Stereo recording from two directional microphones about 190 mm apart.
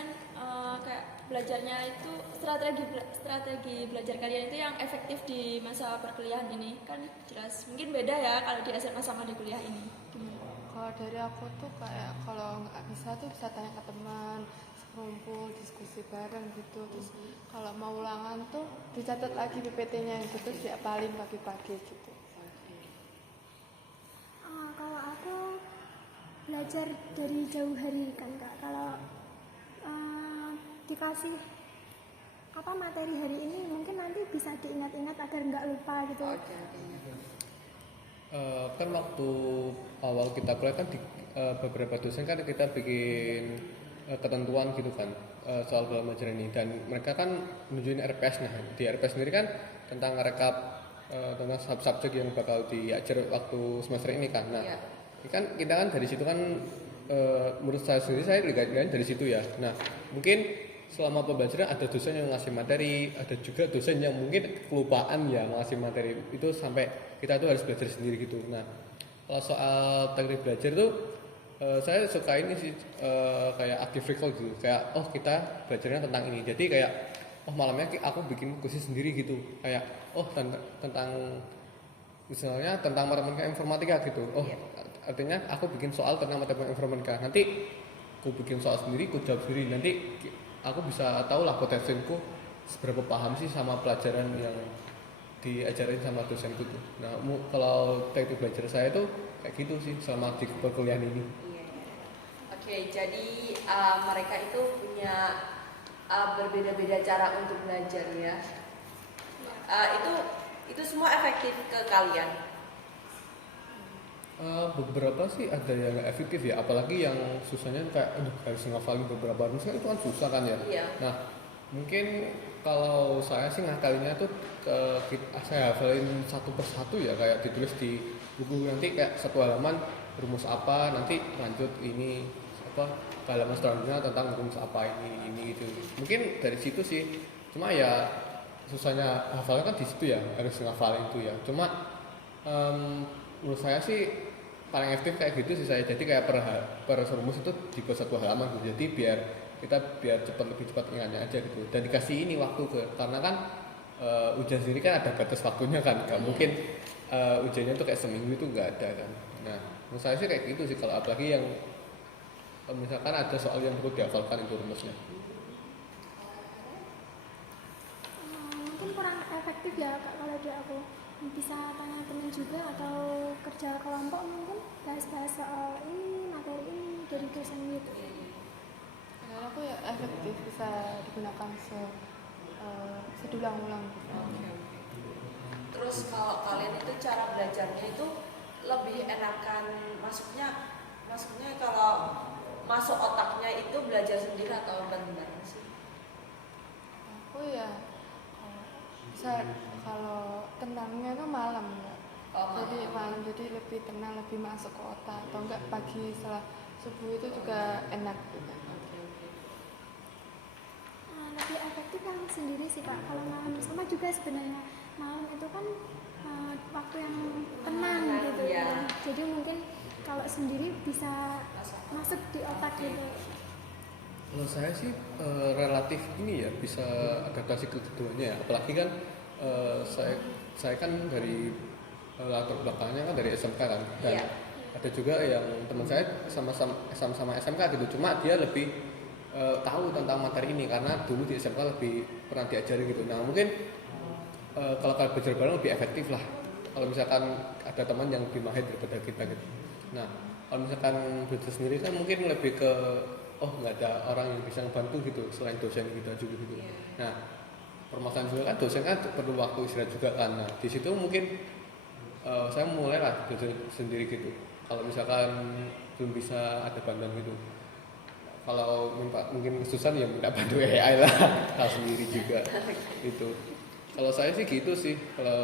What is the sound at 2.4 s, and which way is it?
A woman's voice, 30° right (ahead or behind).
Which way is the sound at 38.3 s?
50° left (ahead or behind).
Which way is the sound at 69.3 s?
45° left (ahead or behind).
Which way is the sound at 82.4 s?
45° left (ahead or behind).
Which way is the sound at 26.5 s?
15° left (ahead or behind).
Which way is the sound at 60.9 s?
45° left (ahead or behind).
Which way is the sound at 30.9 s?
15° left (ahead or behind).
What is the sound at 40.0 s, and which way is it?
A man's voice, 45° left (ahead or behind).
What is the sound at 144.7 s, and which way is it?
A man's voice, 45° left (ahead or behind).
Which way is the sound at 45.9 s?
50° left (ahead or behind).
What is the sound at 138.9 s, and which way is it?
A man's voice, 45° left (ahead or behind).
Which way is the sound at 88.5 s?
45° left (ahead or behind).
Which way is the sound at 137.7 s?
45° left (ahead or behind).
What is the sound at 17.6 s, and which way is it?
A woman's voice, 5° right (ahead or behind).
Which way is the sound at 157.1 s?
45° left (ahead or behind).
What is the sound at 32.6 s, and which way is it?
A woman's voice, 15° left (ahead or behind).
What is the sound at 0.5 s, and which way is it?
Music, 30° right (ahead or behind).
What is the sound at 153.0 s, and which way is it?
A man's voice, 45° left (ahead or behind).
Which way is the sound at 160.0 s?
45° left (ahead or behind).